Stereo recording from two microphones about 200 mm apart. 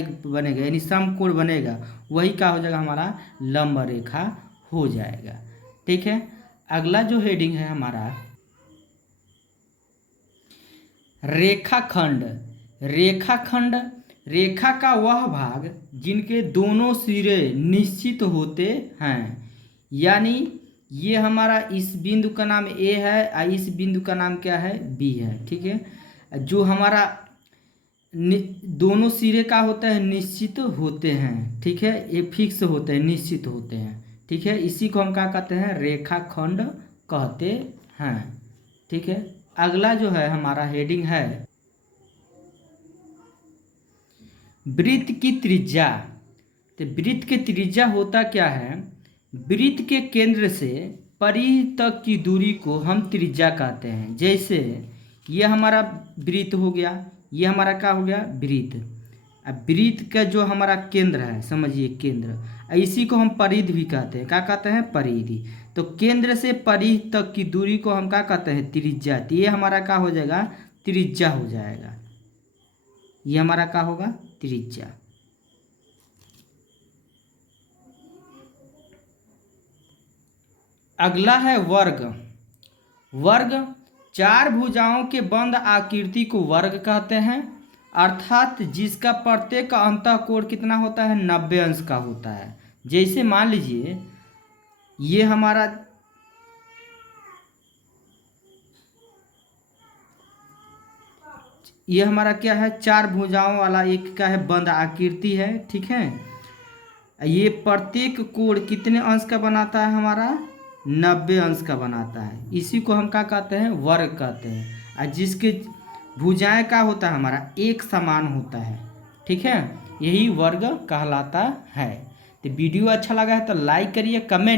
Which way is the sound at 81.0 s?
35° left (ahead or behind).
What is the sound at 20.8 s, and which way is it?
Speech, 40° left (ahead or behind).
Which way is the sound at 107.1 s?
50° left (ahead or behind).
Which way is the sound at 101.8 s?
45° left (ahead or behind).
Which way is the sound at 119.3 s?
40° left (ahead or behind).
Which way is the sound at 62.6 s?
50° left (ahead or behind).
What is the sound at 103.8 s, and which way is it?
Speech, 50° left (ahead or behind).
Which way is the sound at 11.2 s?
35° left (ahead or behind).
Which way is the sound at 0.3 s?
45° left (ahead or behind).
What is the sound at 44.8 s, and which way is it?
Speech, 40° left (ahead or behind).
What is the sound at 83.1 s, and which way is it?
Speech, 40° left (ahead or behind).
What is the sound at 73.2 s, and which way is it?
Speech, 55° left (ahead or behind).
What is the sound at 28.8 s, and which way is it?
Speech, 45° left (ahead or behind).